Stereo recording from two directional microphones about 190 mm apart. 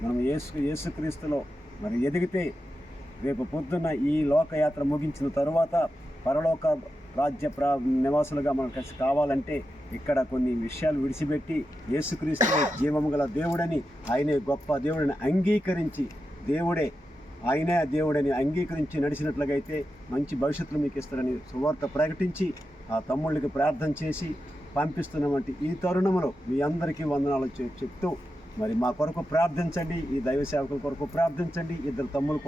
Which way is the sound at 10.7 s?
15° left (ahead or behind).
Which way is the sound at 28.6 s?
15° left (ahead or behind).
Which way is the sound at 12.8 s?
10° left (ahead or behind).